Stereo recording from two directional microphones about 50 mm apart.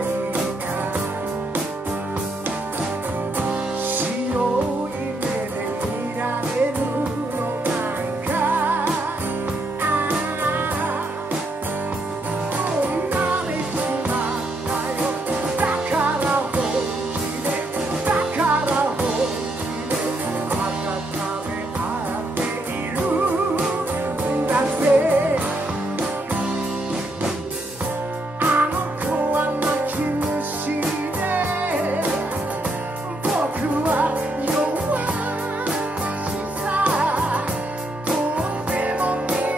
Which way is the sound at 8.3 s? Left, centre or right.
Right.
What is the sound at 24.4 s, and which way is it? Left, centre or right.
Music, right.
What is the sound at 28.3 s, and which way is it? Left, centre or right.
Music, right.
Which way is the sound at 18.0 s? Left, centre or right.
Right.